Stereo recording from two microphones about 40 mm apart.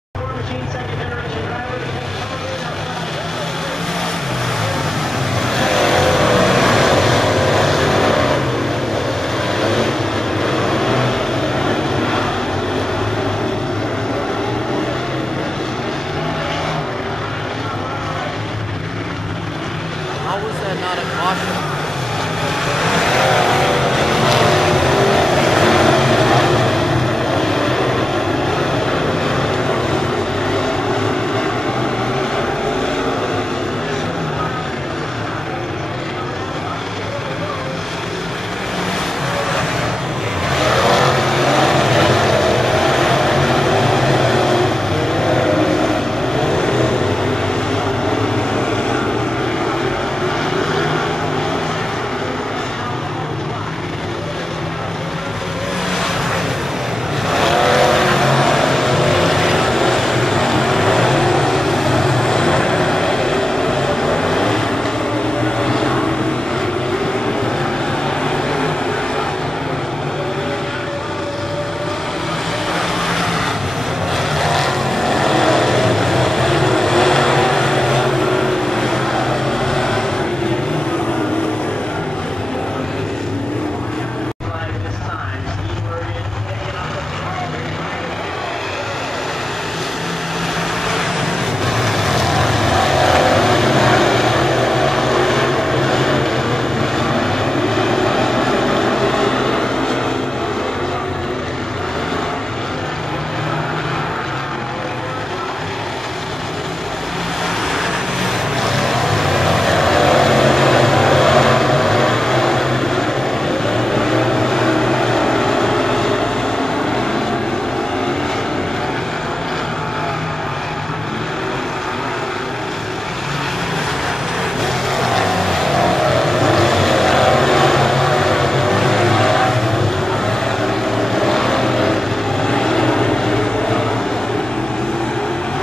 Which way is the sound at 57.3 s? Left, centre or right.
Centre.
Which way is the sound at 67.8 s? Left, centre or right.
Centre.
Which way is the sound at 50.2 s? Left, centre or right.
Centre.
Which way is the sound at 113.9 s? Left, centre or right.
Centre.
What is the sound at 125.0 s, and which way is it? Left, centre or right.
Vehicle, centre.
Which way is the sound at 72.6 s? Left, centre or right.
Centre.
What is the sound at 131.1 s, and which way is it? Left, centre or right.
Vehicle, centre.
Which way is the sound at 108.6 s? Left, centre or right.
Centre.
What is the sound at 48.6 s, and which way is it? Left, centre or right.
Vehicle, left.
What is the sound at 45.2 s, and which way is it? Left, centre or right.
Vehicle, centre.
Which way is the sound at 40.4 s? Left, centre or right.
Centre.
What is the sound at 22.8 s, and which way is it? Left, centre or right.
Vehicle, centre.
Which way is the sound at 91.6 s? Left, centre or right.
Centre.